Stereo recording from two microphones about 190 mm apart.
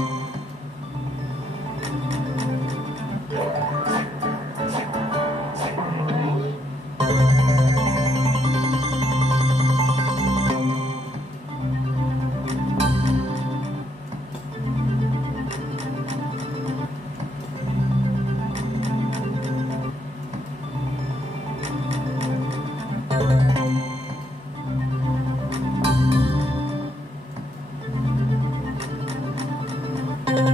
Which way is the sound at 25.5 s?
30° right (ahead or behind).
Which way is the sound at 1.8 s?
35° right (ahead or behind).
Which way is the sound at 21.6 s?
35° right (ahead or behind).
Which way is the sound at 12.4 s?
35° right (ahead or behind).